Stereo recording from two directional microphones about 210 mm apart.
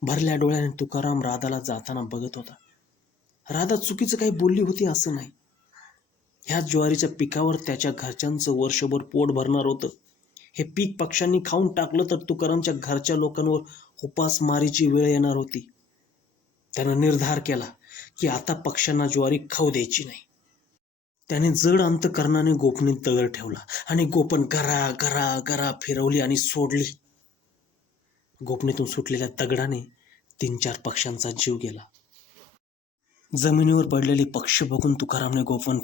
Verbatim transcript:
भरल्या डोळ्याने तुकाराम राधाला जाताना बघत होता. राधा चुकीचं काही बोलली होती असं नाही. ह्याच ज्वारीच्या पिकावर त्याच्या घरच्यांचं वर्षभर पोट भरणार होतं. हे पीक पक्ष्यांनी खाऊन टाकलं तर तुकारामच्या घरच्या लोकांवर उपासमारीची वेळ येणार होती. त्यानं निर्धार केला की आता पक्ष्यांना ज्वारी खाऊ द्यायची नाही. त्याने जड अंतकरणाने गोपनीत दगड ठेवला आणि गोपन गरा गरा गरा फिरवली आणि सोडली. गोपनीतून सुटलेल्या दगडाने तीन चार पक्ष्यांचा जीव गेला. जमिनीवर पडलेली पक्षी बघून तुकारामने गोपन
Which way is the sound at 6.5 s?
35° left (ahead or behind).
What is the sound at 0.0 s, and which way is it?
Speech, 35° left (ahead or behind).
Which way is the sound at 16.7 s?
40° left (ahead or behind).